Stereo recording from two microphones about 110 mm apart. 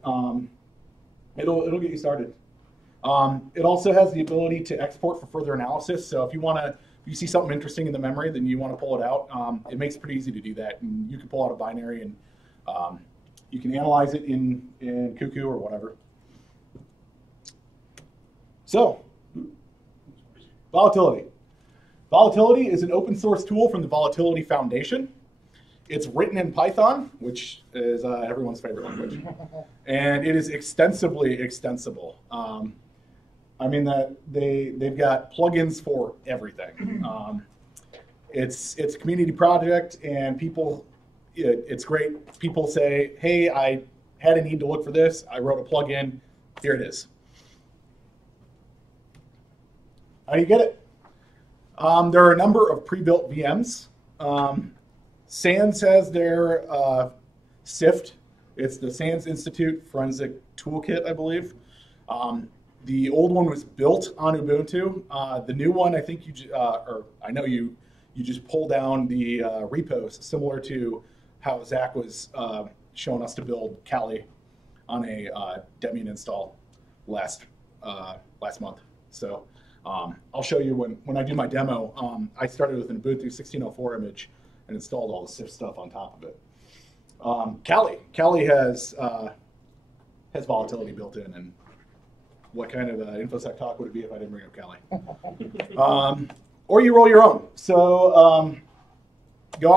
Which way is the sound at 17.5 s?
5° left (ahead or behind).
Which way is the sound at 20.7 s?
5° left (ahead or behind).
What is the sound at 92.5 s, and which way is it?
Speech, 5° left (ahead or behind).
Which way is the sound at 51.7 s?
Centre (ahead or behind).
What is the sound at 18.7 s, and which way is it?
Speech, centre (ahead or behind).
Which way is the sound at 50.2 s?
Centre (ahead or behind).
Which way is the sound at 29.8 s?
Centre (ahead or behind).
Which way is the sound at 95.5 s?
Centre (ahead or behind).